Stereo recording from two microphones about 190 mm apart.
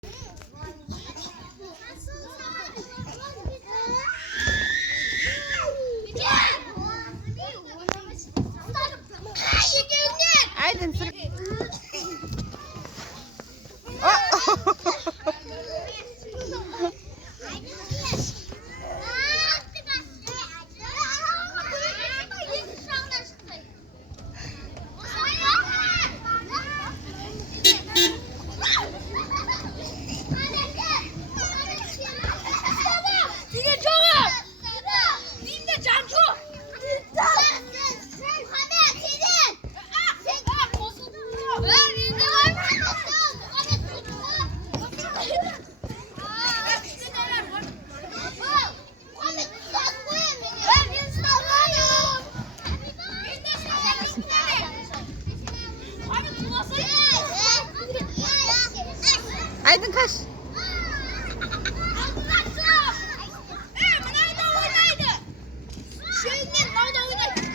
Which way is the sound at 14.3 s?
Centre (ahead or behind).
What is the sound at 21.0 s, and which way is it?
Children playing, 10° left (ahead or behind).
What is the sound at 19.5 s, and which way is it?
Children playing, 55° left (ahead or behind).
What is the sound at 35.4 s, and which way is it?
Children playing, 30° right (ahead or behind).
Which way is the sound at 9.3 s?
55° left (ahead or behind).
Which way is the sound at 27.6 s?
60° left (ahead or behind).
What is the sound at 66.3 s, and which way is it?
Children playing, 35° right (ahead or behind).